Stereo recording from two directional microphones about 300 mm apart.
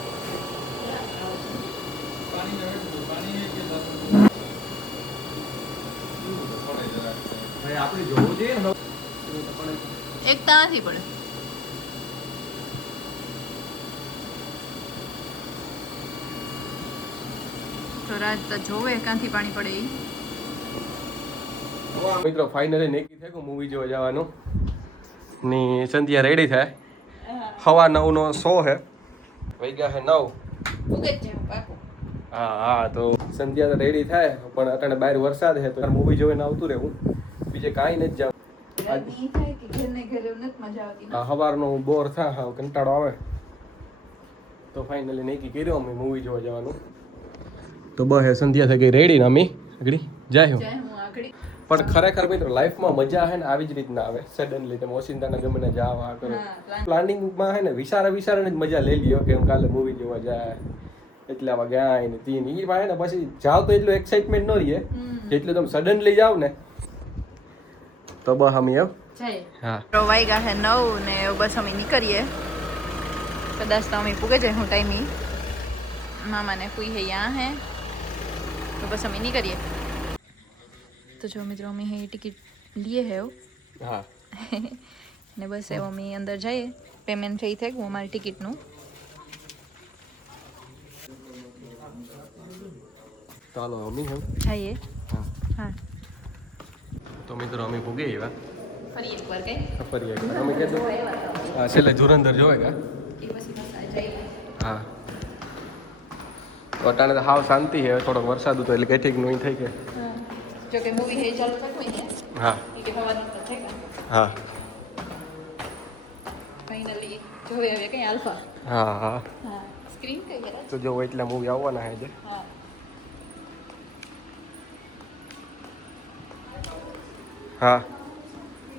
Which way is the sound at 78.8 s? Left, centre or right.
Centre.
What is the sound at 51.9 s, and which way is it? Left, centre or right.
Speech, left.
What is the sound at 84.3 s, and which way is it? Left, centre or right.
Speech, centre.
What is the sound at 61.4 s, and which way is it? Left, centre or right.
Speech, centre.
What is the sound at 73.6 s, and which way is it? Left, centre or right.
Speech, centre.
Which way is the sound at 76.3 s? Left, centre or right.
Centre.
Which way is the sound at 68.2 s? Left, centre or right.
Centre.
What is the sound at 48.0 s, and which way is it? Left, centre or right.
Speech, centre.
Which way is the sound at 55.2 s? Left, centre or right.
Centre.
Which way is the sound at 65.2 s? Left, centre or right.
Centre.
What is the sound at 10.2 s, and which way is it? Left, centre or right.
A woman's voice, centre.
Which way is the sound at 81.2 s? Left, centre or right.
Centre.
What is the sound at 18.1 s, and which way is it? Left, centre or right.
Speech, centre.